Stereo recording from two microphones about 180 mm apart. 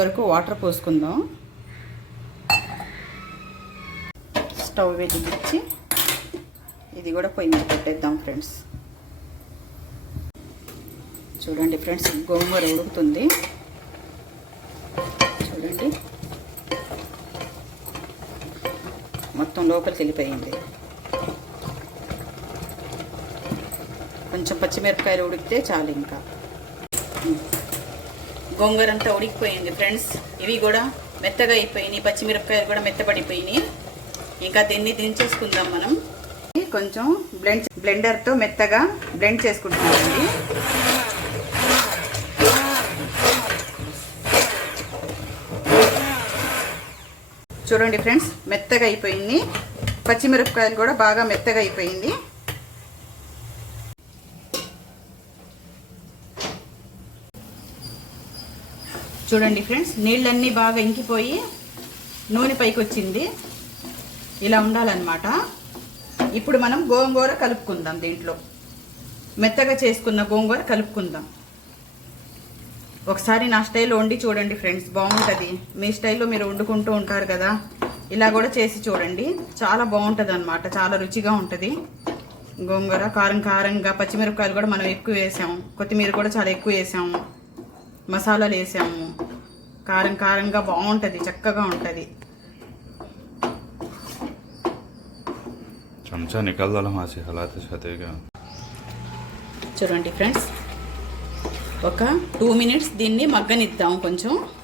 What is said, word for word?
వరకు వాటర్ పోసుకుందాం. స్టవ్ వెలిగించి ఇది కూడా పొయ్యి మీద పెట్టేద్దాం ఫ్రెండ్స్. చూడండి ఫ్రెండ్స్, గోంగూర ఉడుకుతుంది. చూడండి మొత్తం లోపలికి వెళ్ళిపోయింది. కొంచెం పచ్చిమిరపకాయలు ఉడికితే చాలు. ఇంకా గోంగూర అంతా ఉడికిపోయింది ఫ్రెండ్స్. ఇవి కూడా మెత్తగా అయిపోయినాయి, పచ్చిమిరపకాయలు కూడా మెత్తపడిపోయినాయి. ఇంకా దీన్ని దించేసుకుందాం మనం. కొంచెం బ్లెండ్ బ్లెండర్తో మెత్తగా బ్లెండ్ చేసుకుంటున్నామండి. చూడండి ఫ్రెండ్స్, మెత్తగా అయిపోయింది. పచ్చిమిరపకాయలు కూడా బాగా మెత్తగా అయిపోయింది. చూడండి ఫ్రెండ్స్, నీళ్ళన్నీ బాగా ఇంకిపోయి నూనె పైకి వచ్చింది. ఇలా ఉండాలన్నమాట. ఇప్పుడు మనం గోంగూర కలుపుకుందాం. దీంట్లో మెత్తగా చేసుకున్న గోంగూర కలుపుకుందాం. ఒకసారి నా స్టైల్లో వండి చూడండి ఫ్రెండ్స్, బాగుంటుంది. మీ స్టైల్లో మీరు వండుకుంటూ ఉంటారు కదా, ఇలా కూడా చేసి చూడండి. చాలా బాగుంటుంది అన్నమాట, చాలా రుచిగా ఉంటుంది. గోంగూర కారం కారంగా, పచ్చిమిరపకాయలు కూడా మనం ఎక్కువ వేసాము, కొత్తిమీర కూడా చాలా ఎక్కువ వేసాము, మసాలాలు వేసాము. కారం కారంగా బాగుంటుంది, చక్కగా ఉంటుంది. చూడండి ఫ్రెండ్స్, ఒక టూ మినిట్స్ దీన్ని మగ్గనిద్దాం కొంచెం.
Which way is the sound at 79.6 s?
20° left (ahead or behind).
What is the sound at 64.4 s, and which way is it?
Speech, 30° left (ahead or behind).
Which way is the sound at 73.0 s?
25° left (ahead or behind).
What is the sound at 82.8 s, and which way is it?
Speech, 20° left (ahead or behind).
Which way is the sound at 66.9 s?
20° left (ahead or behind).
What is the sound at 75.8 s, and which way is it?
Speech, 25° left (ahead or behind).